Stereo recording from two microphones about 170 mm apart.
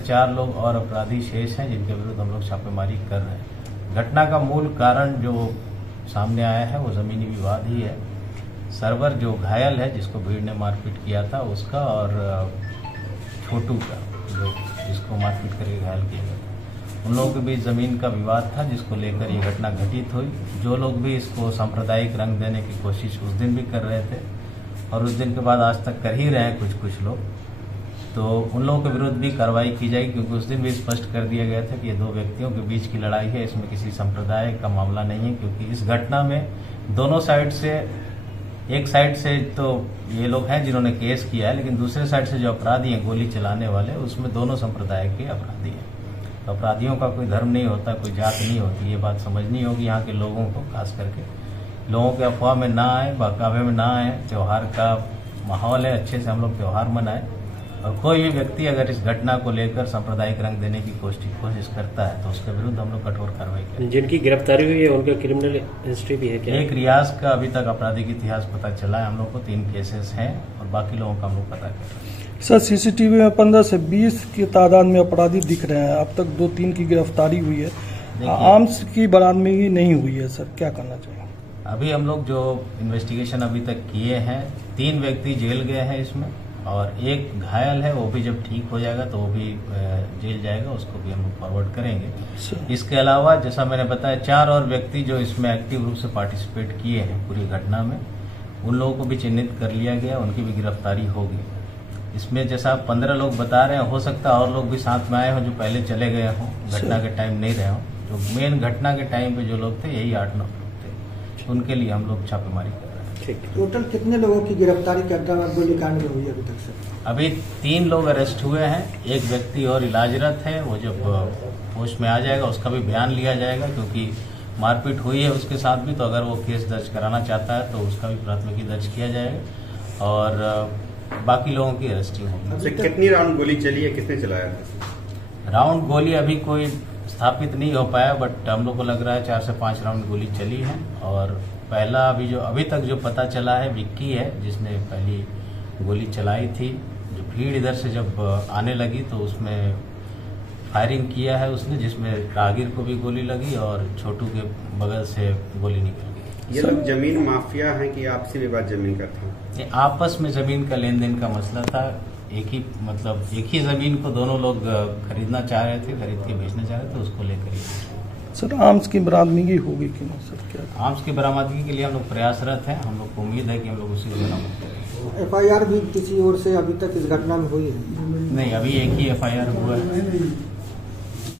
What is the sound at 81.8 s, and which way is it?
Speech, centre (ahead or behind).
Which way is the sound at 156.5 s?
60° right (ahead or behind).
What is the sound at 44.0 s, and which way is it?
A man's voice, centre (ahead or behind).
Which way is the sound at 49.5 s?
5° right (ahead or behind).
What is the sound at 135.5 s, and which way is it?
A man's voice, centre (ahead or behind).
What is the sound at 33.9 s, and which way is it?
A man's voice, 5° right (ahead or behind).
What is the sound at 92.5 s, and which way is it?
A man's voice, centre (ahead or behind).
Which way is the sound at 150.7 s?
5° right (ahead or behind).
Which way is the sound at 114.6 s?
25° left (ahead or behind).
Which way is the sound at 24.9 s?
10° right (ahead or behind).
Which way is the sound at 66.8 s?
5° right (ahead or behind).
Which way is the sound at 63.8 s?
55° right (ahead or behind).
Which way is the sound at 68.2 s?
10° right (ahead or behind).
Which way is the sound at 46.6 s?
5° right (ahead or behind).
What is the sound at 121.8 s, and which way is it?
A man's voice, centre (ahead or behind).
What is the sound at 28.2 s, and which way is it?
Speech, 10° right (ahead or behind).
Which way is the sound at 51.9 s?
5° right (ahead or behind).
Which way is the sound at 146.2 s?
5° right (ahead or behind).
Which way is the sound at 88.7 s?
Centre (ahead or behind).